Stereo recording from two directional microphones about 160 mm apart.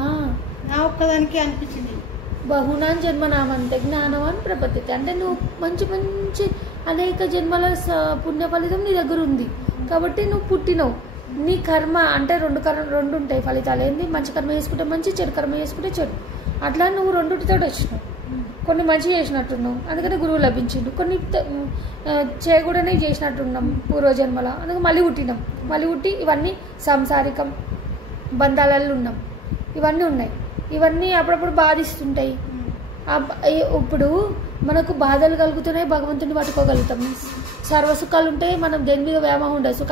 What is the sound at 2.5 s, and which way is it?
A woman's voice, 35° right (ahead or behind).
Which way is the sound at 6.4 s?
25° right (ahead or behind).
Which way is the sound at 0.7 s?
45° left (ahead or behind).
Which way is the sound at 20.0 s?
25° right (ahead or behind).